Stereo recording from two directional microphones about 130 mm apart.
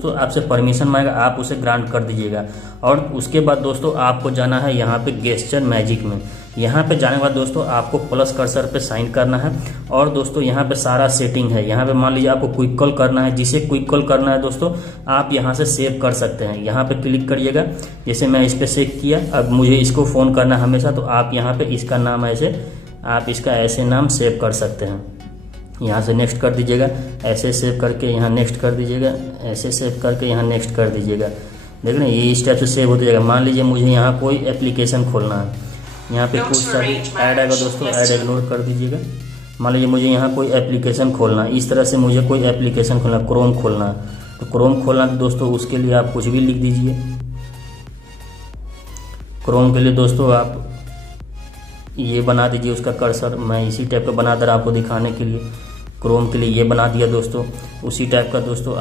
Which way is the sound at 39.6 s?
30° right (ahead or behind).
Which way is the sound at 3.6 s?
10° right (ahead or behind).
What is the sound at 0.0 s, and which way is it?
Speech, 30° right (ahead or behind).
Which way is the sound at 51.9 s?
30° right (ahead or behind).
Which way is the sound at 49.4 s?
30° right (ahead or behind).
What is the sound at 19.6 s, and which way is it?
Speech, 25° right (ahead or behind).